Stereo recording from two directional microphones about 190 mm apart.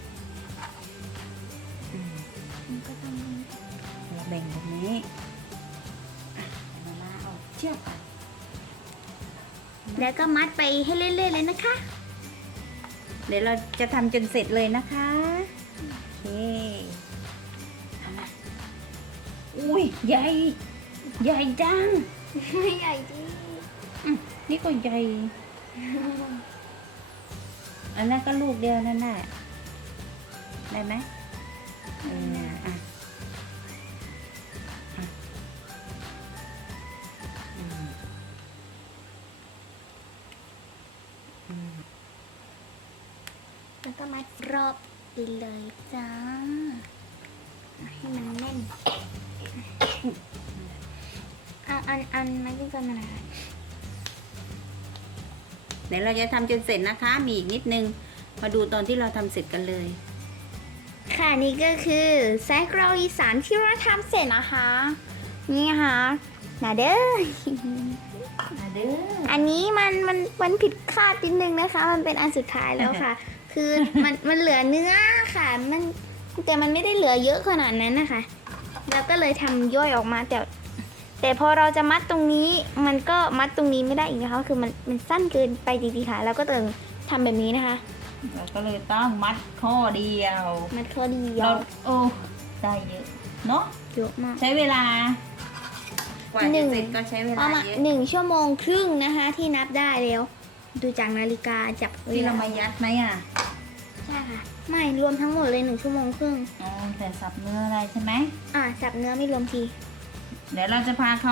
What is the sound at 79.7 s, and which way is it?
A child's voice, 15° left (ahead or behind).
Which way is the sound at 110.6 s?
45° right (ahead or behind).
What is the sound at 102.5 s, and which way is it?
Speech, 55° right (ahead or behind).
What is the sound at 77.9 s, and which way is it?
A woman's voice, 45° left (ahead or behind).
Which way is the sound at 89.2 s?
40° right (ahead or behind).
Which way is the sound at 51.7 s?
50° left (ahead or behind).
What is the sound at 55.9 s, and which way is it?
A woman's voice, 65° right (ahead or behind).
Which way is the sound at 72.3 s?
40° left (ahead or behind).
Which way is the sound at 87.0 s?
25° left (ahead or behind).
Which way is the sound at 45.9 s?
65° left (ahead or behind).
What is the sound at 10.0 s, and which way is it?
A woman's voice, 60° left (ahead or behind).